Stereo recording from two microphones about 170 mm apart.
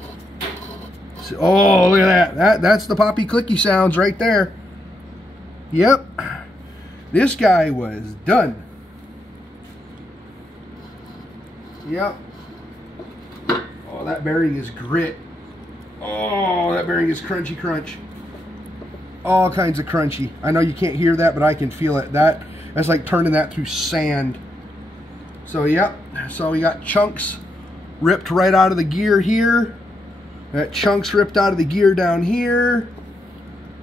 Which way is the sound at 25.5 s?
10° left (ahead or behind).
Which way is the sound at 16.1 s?
10° left (ahead or behind).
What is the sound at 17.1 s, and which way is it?
Speech, 5° left (ahead or behind).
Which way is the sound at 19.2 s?
15° right (ahead or behind).